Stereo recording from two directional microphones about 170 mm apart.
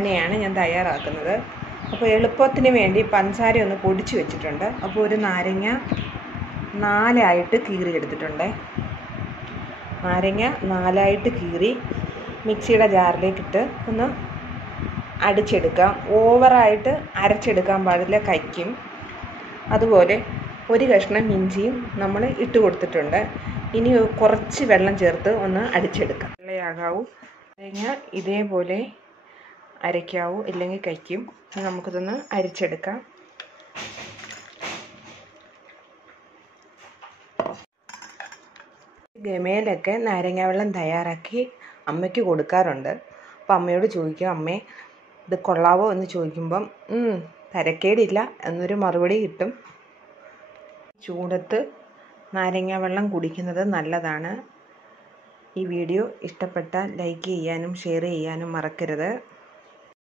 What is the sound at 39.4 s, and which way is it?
A woman's voice, 50° right (ahead or behind).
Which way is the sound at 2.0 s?
Centre (ahead or behind).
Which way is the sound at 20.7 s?
5° right (ahead or behind).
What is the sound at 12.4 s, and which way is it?
A woman's voice, centre (ahead or behind).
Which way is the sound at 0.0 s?
5° right (ahead or behind).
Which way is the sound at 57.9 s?
10° right (ahead or behind).